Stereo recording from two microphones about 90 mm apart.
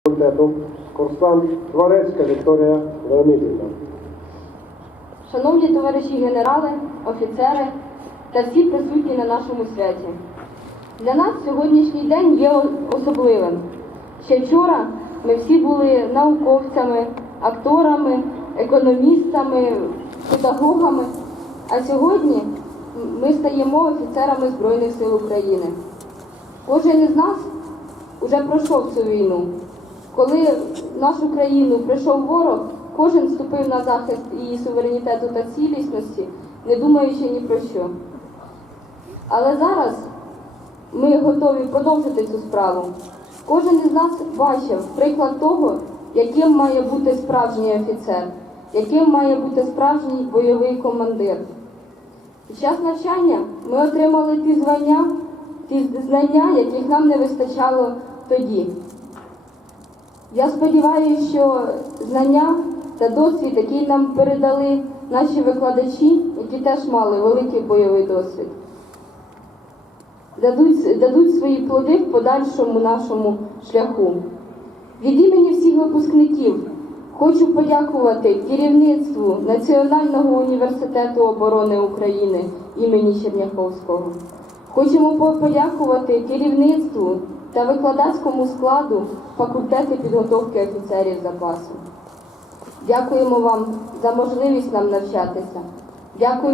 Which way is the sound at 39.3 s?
35° left (ahead or behind).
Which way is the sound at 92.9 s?
35° left (ahead or behind).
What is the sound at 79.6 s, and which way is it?
A woman's voice, 45° left (ahead or behind).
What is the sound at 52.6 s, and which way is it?
A woman's voice, 40° left (ahead or behind).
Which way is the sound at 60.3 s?
30° left (ahead or behind).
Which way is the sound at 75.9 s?
45° left (ahead or behind).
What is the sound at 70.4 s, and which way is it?
A woman's voice, 40° left (ahead or behind).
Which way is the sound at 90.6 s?
35° left (ahead or behind).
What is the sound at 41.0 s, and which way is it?
A woman's voice, 35° left (ahead or behind).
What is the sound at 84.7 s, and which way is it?
A woman's voice, 35° left (ahead or behind).